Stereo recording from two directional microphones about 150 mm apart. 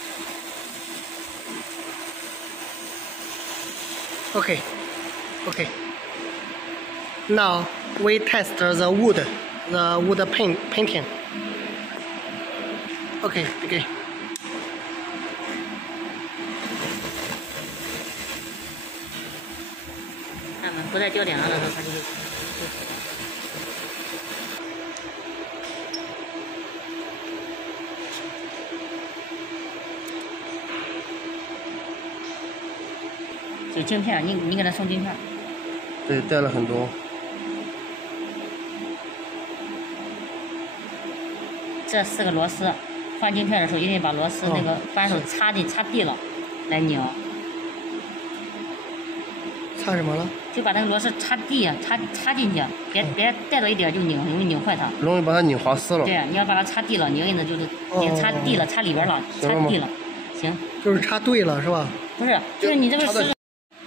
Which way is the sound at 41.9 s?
55° left (ahead or behind).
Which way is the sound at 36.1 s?
20° right (ahead or behind).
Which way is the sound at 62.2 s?
50° left (ahead or behind).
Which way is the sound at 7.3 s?
Centre (ahead or behind).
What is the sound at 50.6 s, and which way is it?
A woman's voice, 55° left (ahead or behind).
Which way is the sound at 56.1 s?
60° left (ahead or behind).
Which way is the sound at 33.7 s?
55° left (ahead or behind).